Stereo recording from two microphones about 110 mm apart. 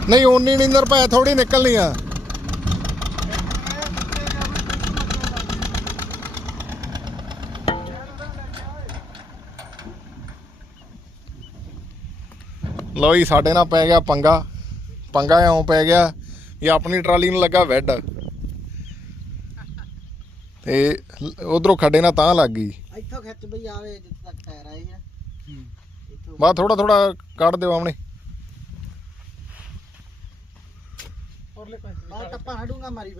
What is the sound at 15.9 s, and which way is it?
Speech, 15° right (ahead or behind).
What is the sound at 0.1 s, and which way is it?
Speech, 40° right (ahead or behind).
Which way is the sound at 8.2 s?
45° right (ahead or behind).